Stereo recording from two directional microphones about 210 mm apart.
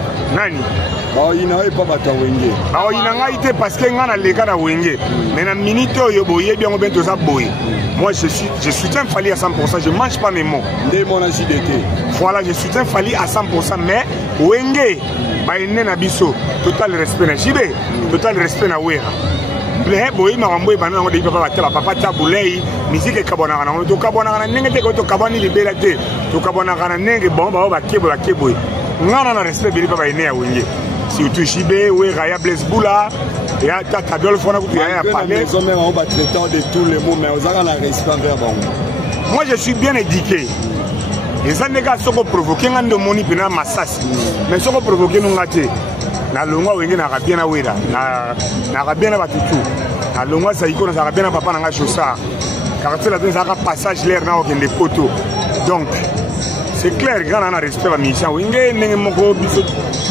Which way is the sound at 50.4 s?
5° left (ahead or behind).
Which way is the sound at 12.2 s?
Centre (ahead or behind).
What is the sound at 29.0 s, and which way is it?
Speech, 5° left (ahead or behind).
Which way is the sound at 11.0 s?
30° left (ahead or behind).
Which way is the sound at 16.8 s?
5° right (ahead or behind).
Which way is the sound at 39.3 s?
Centre (ahead or behind).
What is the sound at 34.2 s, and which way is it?
Speech, centre (ahead or behind).